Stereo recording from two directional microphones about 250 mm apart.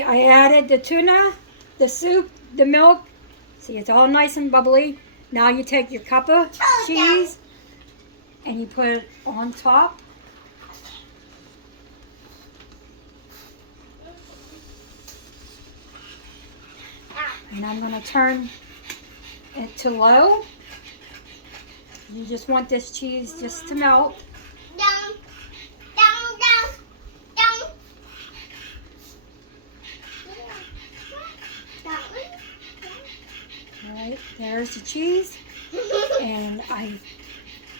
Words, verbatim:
I added the tuna, the soup, the milk. See, it's all nice and bubbly. Now you take your cup of cheese and you put it on top. And I'm going to turn it to low. You just want this cheese just to melt. Down, down, down, down. All right, there's the cheese. And I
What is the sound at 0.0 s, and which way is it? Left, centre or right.
A child's voice, left.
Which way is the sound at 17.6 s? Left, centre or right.
Left.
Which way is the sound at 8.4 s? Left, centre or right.
Left.